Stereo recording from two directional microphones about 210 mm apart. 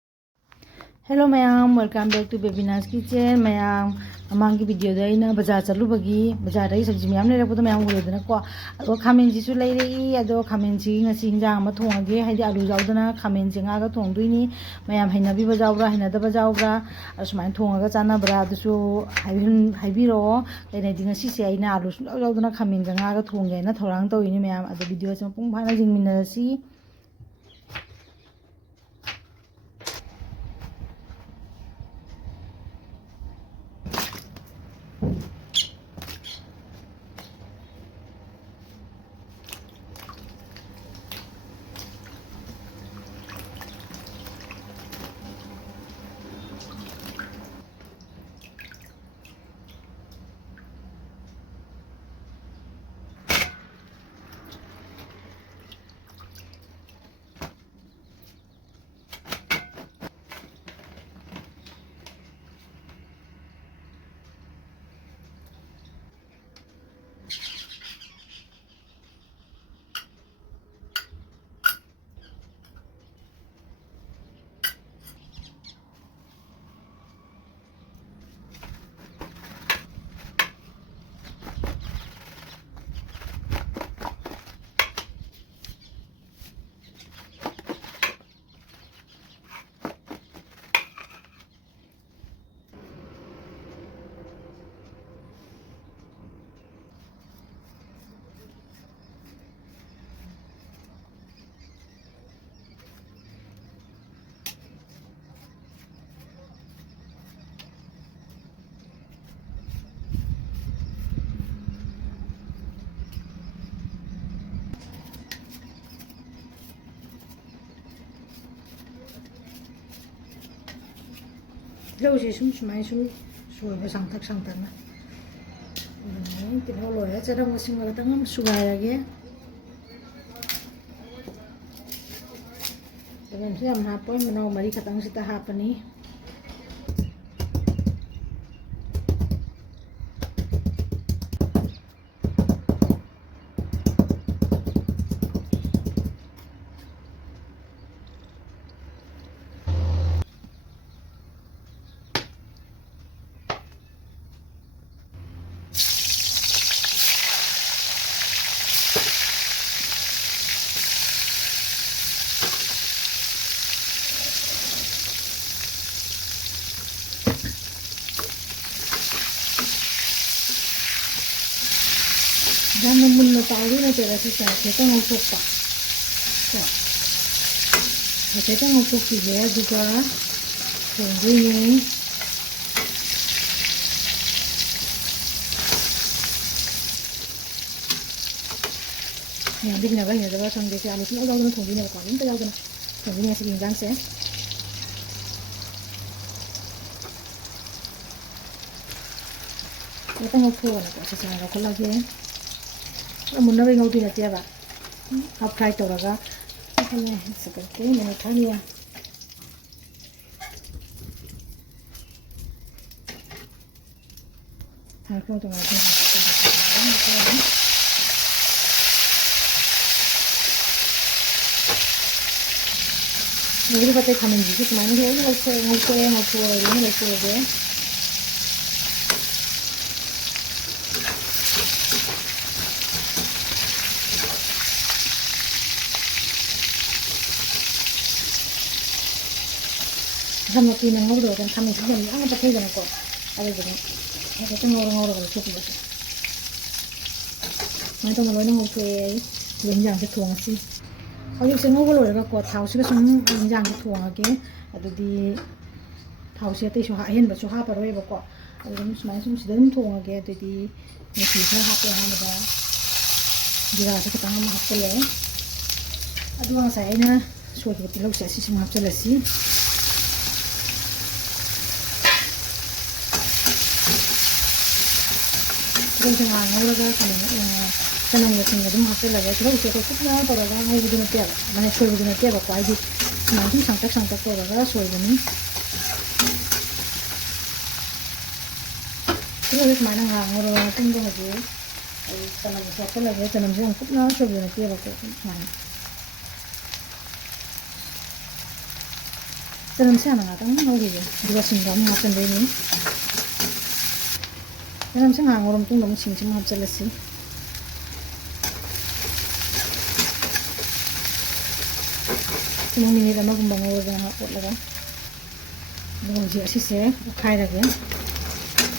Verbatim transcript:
Hello ma'am welcome back to बेबीनाज kitchen ma'am ममांगी video दे ना बाजार चलुबगी बाजार दे सब्जी मैम लेरपदो मैम उरेदना को अदो खामेंजी सु लेरेई अदो खामेंजी ngasi हिंजां अमा थोंगे हाइदि आलू जाउदना खामेंजी ngaga थोंदुइनी मैम हैनाबि बाजाउब्रा हैनादा बाजाउब्रा असुमाइन थोंगा चानाब्रा अदसु हाइबिन हाइबिरो लेनेदि ngasi से आइना आलू जाउदना खामेंजी ngaga थोंगे ना थोरांग तोइनी मैम अदो वीडियो से पुंग फाना जिंगमिनरसी lâu gì sum sumai sum suai ba sang tak sang tan na ini tilo lo ya cara masing wala tangam suai lagi dengan siam hapon menau mari katang sita hapani 让它焖了到底了，再来是再再等我熟吧。好，再等我熟啲嘅呢個紅鬼嘢。Yang di naga ya dapat sampai ke alis na daw na thong niya ko din daw na thong niya sige gan se ito mo po na ko sa sa ko lagi amo na ring auto na tiya ba up try to raga kanya sa kante na thaniya har ko to ma 우리 밭에 가면 이게 많이 해요. 먹고 먹고 먹고 이런 거 먹고 이게. 한번 뛰는 거로 좀 타면 진짜 한번 더 해야 거. 알아서 해서 좀 오래 오래 조금 더. 먼저 넣는 거 그 연장해서 도와지. Hꯧꯖꯤꯛꯁꯦ ꯉꯧꯕ ꯂꯣꯏꯔꯒꯀꯣ ꯊꯥꯎꯁꯤꯒ ꯁꯨꯝ ꯏꯟꯖꯥꯡꯁꯦ ꯊꯣꯡꯉꯒꯦ ꯑꯗꯨꯗꯤ ꯊꯥꯎꯁꯦ ꯑꯇꯩꯁꯨ ꯑꯍꯦꯟꯕꯁꯨ ꯍꯥꯞꯄꯔꯣꯏꯕꯀꯣ ꯑꯗꯨꯝ ꯁꯨꯃꯥꯏꯅ ꯁꯨꯝ ꯁꯤꯗ ꯑꯗꯨꯝ ꯊꯣꯡꯉꯒꯦ ꯑꯗꯨꯗꯤ ꯃꯆꯨ ꯈꯔ ꯍꯥꯞꯄꯦ ꯑꯍꯥꯟꯕꯗ ꯖꯤꯔꯥꯁꯦ ꯈꯤꯇꯪ ꯑꯃ ꯍꯥꯞꯆꯤꯜꯂꯦ ꯑꯗꯨꯒ ꯉꯁꯥꯏ ꯑꯩꯅ ꯁꯣꯏꯈꯤꯕ ꯇꯤꯜꯍꯧꯁꯦ ꯑꯁꯤꯁꯨ ꯍꯥꯞꯆꯤꯜꯂꯁꯤ ꯇꯤꯜꯍꯧꯁꯦ ꯉꯥ ꯉꯧꯔꯒ ꯀꯩꯅꯣ ꯆꯅꯝꯒ ꯁꯤꯡꯒ ꯑꯗꯨꯝ ꯍꯥꯞꯆꯤꯜꯂꯒ ꯇꯤꯜꯍꯧꯁꯦ ꯑꯩꯈꯣꯏ ꯀꯨꯞꯅ ꯇꯧꯔꯒ ꯉꯧꯕꯗꯤ ꯅꯠꯇꯦꯕ ꯃꯥꯅ ꯁꯣꯏꯕꯗꯤ ꯅꯠꯇꯦꯕꯀꯣ ꯍꯥꯏꯗꯤ ꯁꯨꯃꯥꯏꯅ ꯁꯨꯝ ꯁꯥꯡꯇꯛ ꯁꯥꯡꯇꯛ ꯇꯧꯔꯒ ꯁꯣꯏꯕꯅꯤ ꯇꯤꯜꯍꯧꯁꯦ ꯁꯨꯃꯥꯏꯅ ꯉꯥ ꯉꯧꯔꯕ ꯃꯇꯨꯡꯗ ꯍꯧꯖꯤꯛ ꯑꯩ ꯆꯅꯝꯁꯦ ꯍꯥꯞꯆꯤꯜꯂꯒꯦ ꯆꯅꯝꯁꯦ ꯌꯥꯝ ꯀꯨꯞꯅ ꯁꯣꯏꯕꯗꯤ ꯅꯠꯇꯦꯕꯀꯣ ꯁꯨꯃꯥꯏꯅ ꯆꯅꯝꯁꯦ ꯍꯥꯟꯅ ꯉꯥꯛꯇꯪ ꯉꯧꯈꯤꯒꯦ ꯑꯗꯨꯒ ꯁꯤꯡꯗꯣ ꯑꯃꯨꯛ ꯍꯥꯞꯆꯤꯟꯗꯣꯏꯅꯤ ꯆꯅꯝꯁꯦ ꯉꯥ ꯉꯧꯔ ꯃꯇꯨꯡꯗ ꯑꯃꯨꯛ ꯁꯤꯡꯁꯤ ꯑꯃꯨꯛ ꯍꯥꯞꯆꯤꯜꯂꯁꯤ minit amagumba ngawagana hapot laga. Hauji asise ukhairage.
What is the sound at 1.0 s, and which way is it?
A woman's voice, 10° right (ahead or behind).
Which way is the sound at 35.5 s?
30° right (ahead or behind).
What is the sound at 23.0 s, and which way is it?
Speech, centre (ahead or behind).